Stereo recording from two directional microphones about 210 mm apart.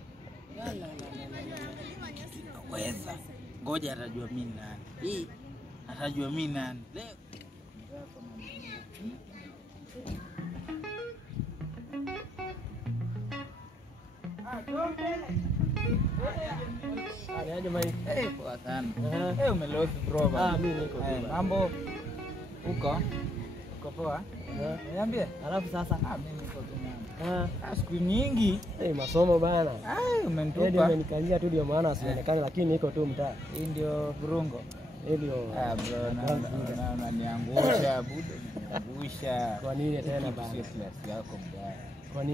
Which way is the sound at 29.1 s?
15° right (ahead or behind).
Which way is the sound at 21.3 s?
Centre (ahead or behind).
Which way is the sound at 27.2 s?
Centre (ahead or behind).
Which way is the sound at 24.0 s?
5° left (ahead or behind).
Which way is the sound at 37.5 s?
15° right (ahead or behind).